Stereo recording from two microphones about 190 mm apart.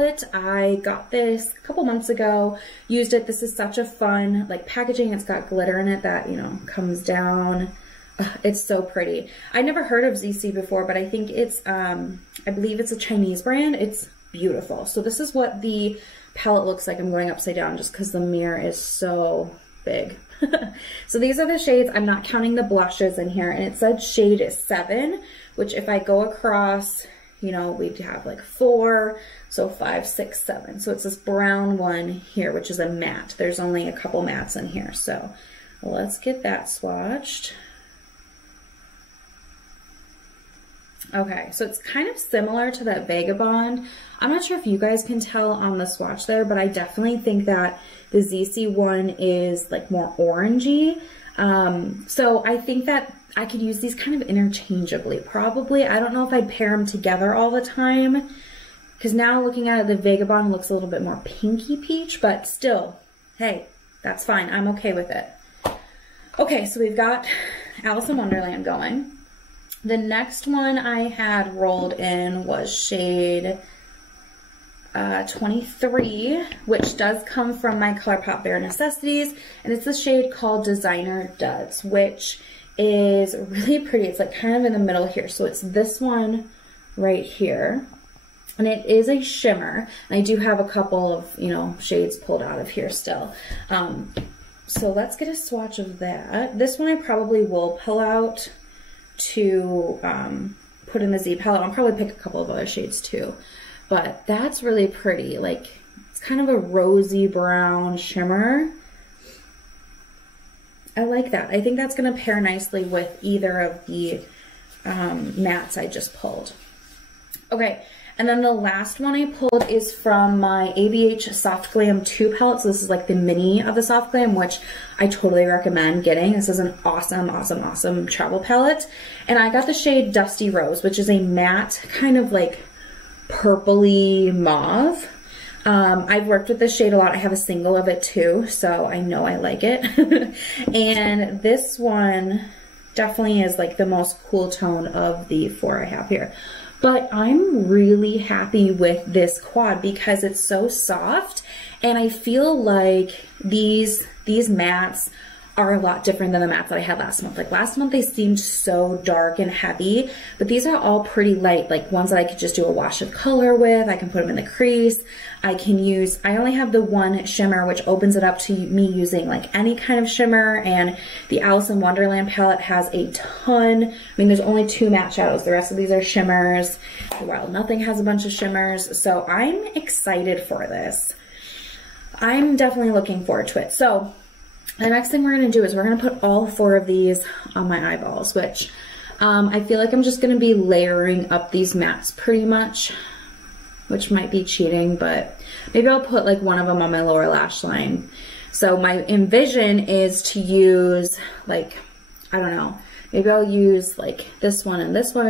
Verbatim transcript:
I got this a couple months ago, used it. This is such a fun like packaging. It's got glitter in it that, you know, comes down. Ugh, it's so pretty. I never heard of Z C before, but I think it's, um, I believe it's a Chinese brand. It's beautiful. So this is what the palette looks like. I'm going upside down just because the mirror is so big. So these are the shades. I'm not counting the blushes in here, and it said shade seven, which if I go across, you know, we'd have like four, so five, six, seven. So it's this brown one here, which is a matte. There's only a couple mattes in here. So let's get that swatched. Okay, so it's kind of similar to that Vagabond. I'm not sure if you guys can tell on the swatch there, but I definitely think that the Z C one is like more orangey. Um, so I think that I could use these kind of interchangeably, probably. I don't know if I'd pair them together all the time, because now looking at it, the Vagabond looks a little bit more pinky peach, but still, hey, that's fine. I'm okay with it. Okay, so we've got Alice in Wonderland going. The next one I had rolled in was shade uh, twenty-three, which does come from my ColourPop Bare Necessities, and it's a shade called Designer Duds, which is really pretty. It's like kind of in the middle here. So it's this one right here, and it is a shimmer. And I do have a couple of, you know, shades pulled out of here still. Um, so let's get a swatch of that. This one I probably will pull out to um, put in the Z palette. I'll probably pick a couple of other shades too, but that's really pretty. Like, it's kind of a rosy brown shimmer. I like that. I think that's gonna pair nicely with either of the um, mattes I just pulled. Okay, and then the last one I pulled is from my A B H Soft Glam two palette. So this is like the mini of the Soft Glam, which I totally recommend getting. This is an awesome, awesome, awesome travel palette. And I got the shade Dusty Rose, which is a matte kind of like purpley mauve. Um, I've worked with this shade a lot. I have a single of it too, so I know I like it. And this one definitely is like the most cool tone of the four I have here. But I'm really happy with this quad because it's so soft, and I feel like these these mattes are a lot different than the mattes that I had last month. Like last month they seemed so dark and heavy, but these are all pretty light, like ones that I could just do a wash of color with. I can put them in the crease. I can use, I only have the one shimmer, which opens it up to me using like any kind of shimmer, and the Alice in Wonderland palette has a ton. I mean, there's only two matte shadows. The rest of these are shimmers. The Wild Nothing has a bunch of shimmers. So I'm excited for this. I'm definitely looking forward to it. So the next thing we're going to do is we're going to put all four of these on my eyeballs, which um, I feel like I'm just going to be layering up these mattes pretty much, which might be cheating, but maybe I'll put like one of them on my lower lash line. So my envision is to use like, I don't know, maybe I'll use like this one and this one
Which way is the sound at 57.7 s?
65° left (ahead or behind).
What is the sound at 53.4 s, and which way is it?
Speech, 25° left (ahead or behind).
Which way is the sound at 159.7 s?
20° left (ahead or behind).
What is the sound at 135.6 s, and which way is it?
A woman's voice, 65° left (ahead or behind).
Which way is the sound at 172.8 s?
25° left (ahead or behind).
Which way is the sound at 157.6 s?
25° left (ahead or behind).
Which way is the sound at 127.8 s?
25° left (ahead or behind).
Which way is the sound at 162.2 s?
25° left (ahead or behind).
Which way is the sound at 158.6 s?
30° left (ahead or behind).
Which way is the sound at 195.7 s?
65° left (ahead or behind).